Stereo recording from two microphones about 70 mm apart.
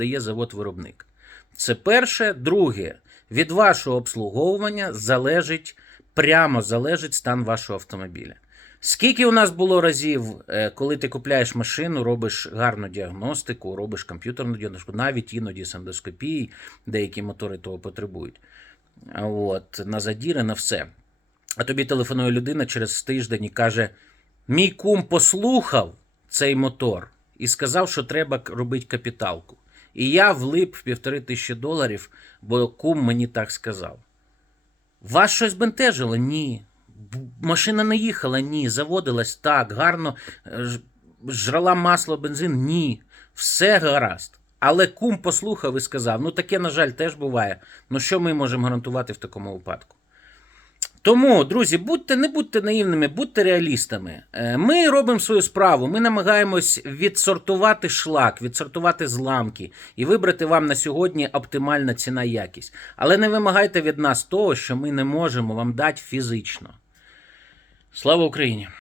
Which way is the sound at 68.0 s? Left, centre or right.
Right.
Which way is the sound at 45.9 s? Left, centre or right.
Right.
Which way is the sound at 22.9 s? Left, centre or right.
Right.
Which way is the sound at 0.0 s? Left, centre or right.
Right.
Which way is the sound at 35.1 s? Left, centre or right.
Right.